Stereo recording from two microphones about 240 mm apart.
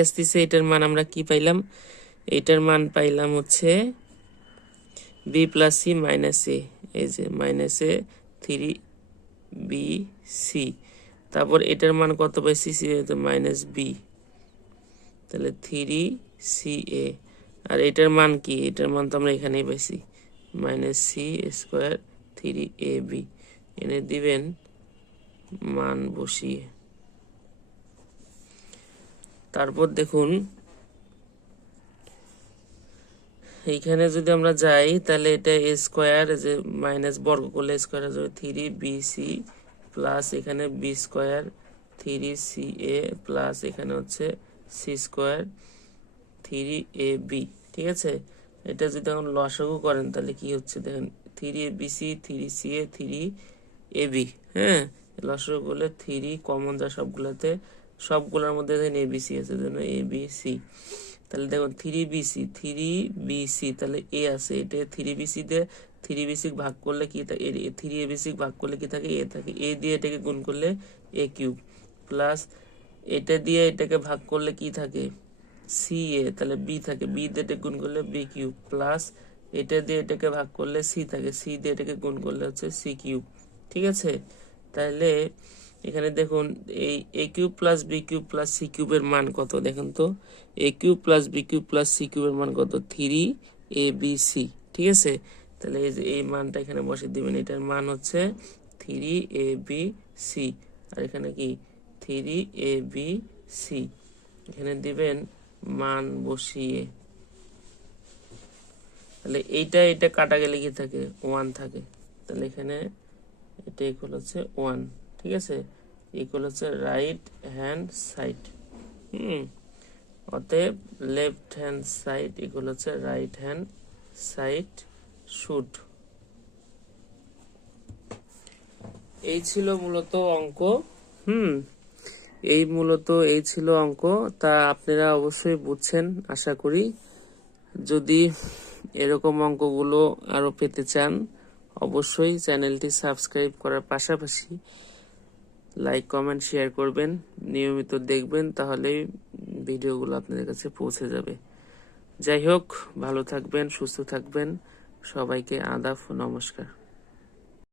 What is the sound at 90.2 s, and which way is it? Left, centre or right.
Speech, right.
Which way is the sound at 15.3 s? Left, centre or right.
Right.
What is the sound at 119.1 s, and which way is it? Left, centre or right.
Speech, right.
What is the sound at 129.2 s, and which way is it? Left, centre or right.
Speech, centre.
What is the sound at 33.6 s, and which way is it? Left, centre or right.
Speech, right.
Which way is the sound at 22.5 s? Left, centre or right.
Right.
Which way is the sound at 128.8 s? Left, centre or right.
Right.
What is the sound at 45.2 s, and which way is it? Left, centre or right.
Speech, right.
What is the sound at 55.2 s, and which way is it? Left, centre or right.
Speech, right.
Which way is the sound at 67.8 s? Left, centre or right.
Right.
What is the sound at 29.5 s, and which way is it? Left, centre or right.
A man's voice, right.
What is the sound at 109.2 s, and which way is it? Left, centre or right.
Speech, right.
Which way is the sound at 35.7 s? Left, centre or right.
Right.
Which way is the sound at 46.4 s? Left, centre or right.
Right.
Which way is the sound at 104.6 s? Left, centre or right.
Right.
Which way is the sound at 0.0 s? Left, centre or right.
Right.